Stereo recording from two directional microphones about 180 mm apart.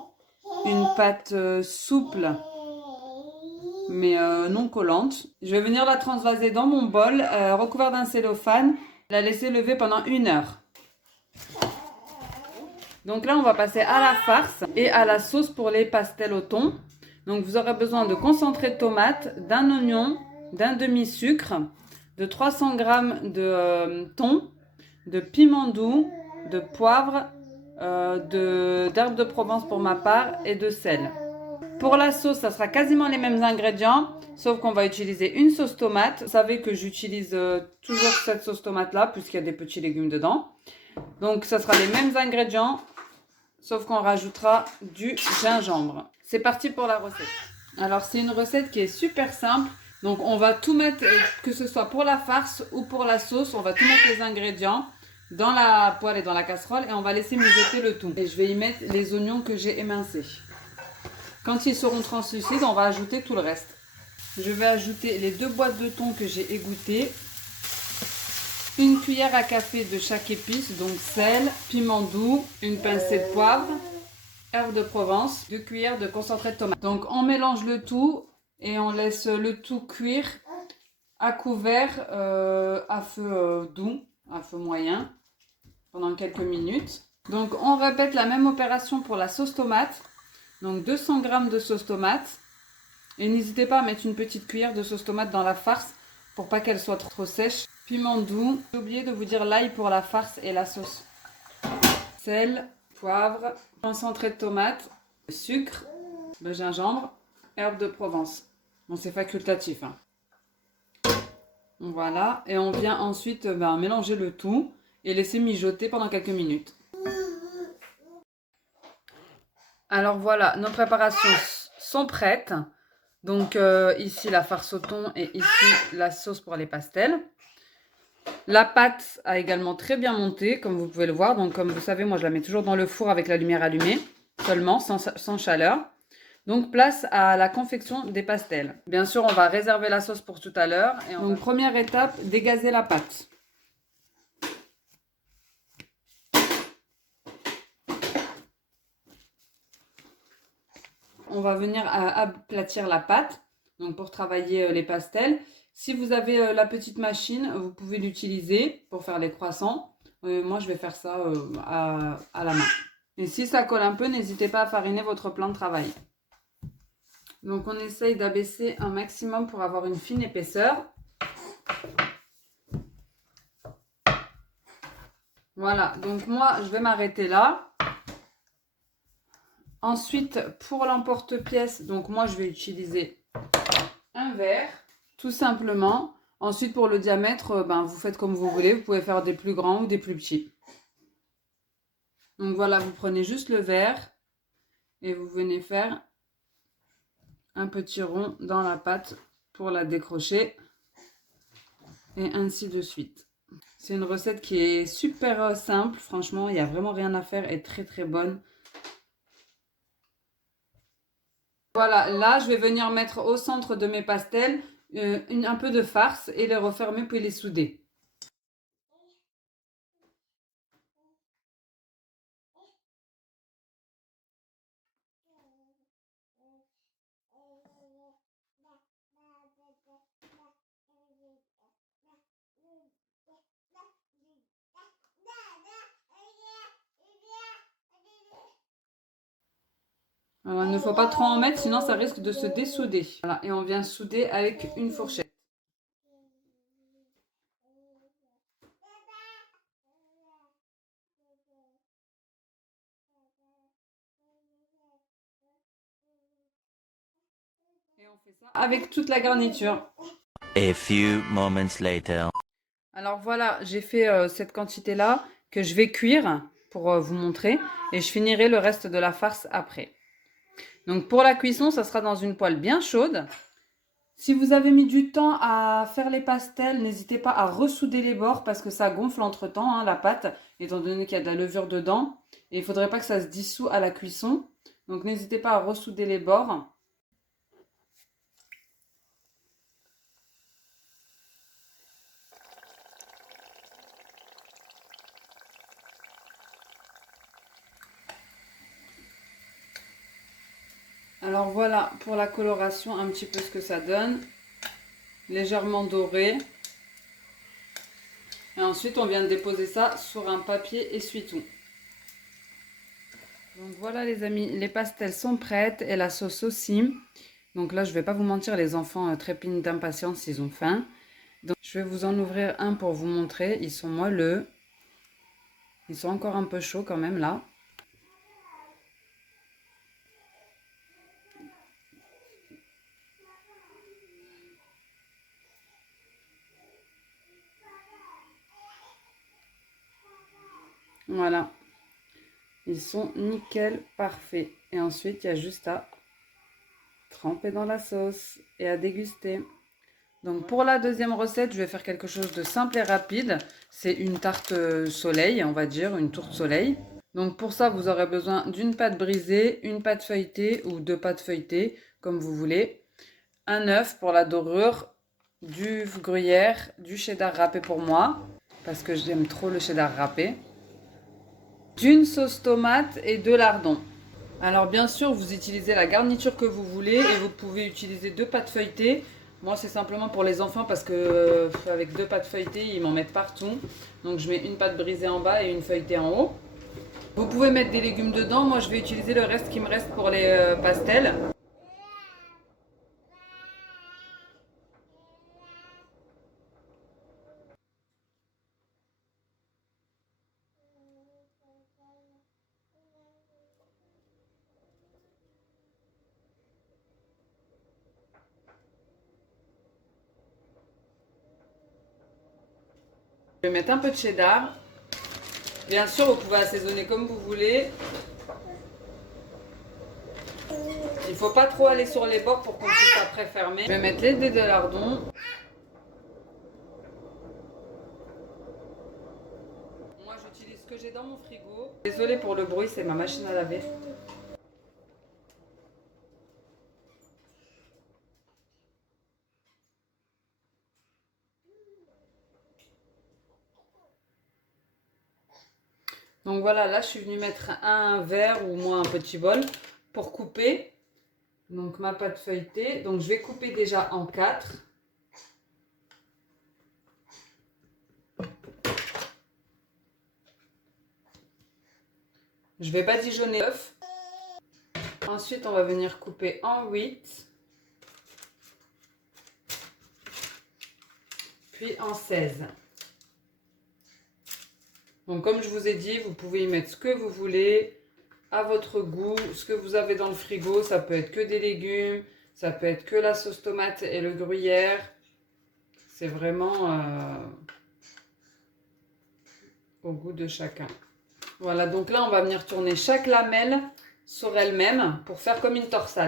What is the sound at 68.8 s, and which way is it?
Speech, 30° right (ahead or behind).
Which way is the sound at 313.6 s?
Centre (ahead or behind).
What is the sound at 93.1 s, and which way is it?
Speech, 30° right (ahead or behind).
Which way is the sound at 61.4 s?
25° right (ahead or behind).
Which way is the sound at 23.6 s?
10° right (ahead or behind).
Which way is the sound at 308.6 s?
35° right (ahead or behind).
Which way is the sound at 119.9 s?
5° right (ahead or behind).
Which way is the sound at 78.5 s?
30° right (ahead or behind).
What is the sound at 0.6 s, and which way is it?
Speech, 20° right (ahead or behind).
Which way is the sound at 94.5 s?
25° right (ahead or behind).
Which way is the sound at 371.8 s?
Centre (ahead or behind).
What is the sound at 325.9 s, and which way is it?
Speech, centre (ahead or behind).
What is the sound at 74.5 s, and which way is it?
Speech, 35° right (ahead or behind).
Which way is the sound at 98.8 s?
30° right (ahead or behind).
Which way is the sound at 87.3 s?
20° right (ahead or behind).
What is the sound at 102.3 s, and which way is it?
Speech, 35° right (ahead or behind).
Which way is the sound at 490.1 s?
35° right (ahead or behind).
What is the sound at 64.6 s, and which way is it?
Speech, 35° right (ahead or behind).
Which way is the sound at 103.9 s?
30° right (ahead or behind).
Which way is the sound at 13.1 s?
10° right (ahead or behind).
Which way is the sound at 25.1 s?
5° right (ahead or behind).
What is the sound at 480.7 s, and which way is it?
Speech, 40° right (ahead or behind).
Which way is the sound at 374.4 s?
40° right (ahead or behind).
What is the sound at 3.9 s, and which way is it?
Speech, 25° right (ahead or behind).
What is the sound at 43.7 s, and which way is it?
Speech, 5° left (ahead or behind).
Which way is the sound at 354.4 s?
Centre (ahead or behind).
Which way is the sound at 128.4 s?
5° right (ahead or behind).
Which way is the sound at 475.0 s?
35° right (ahead or behind).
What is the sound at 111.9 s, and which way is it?
Speech, 35° right (ahead or behind).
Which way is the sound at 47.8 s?
25° right (ahead or behind).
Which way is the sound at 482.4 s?
35° right (ahead or behind).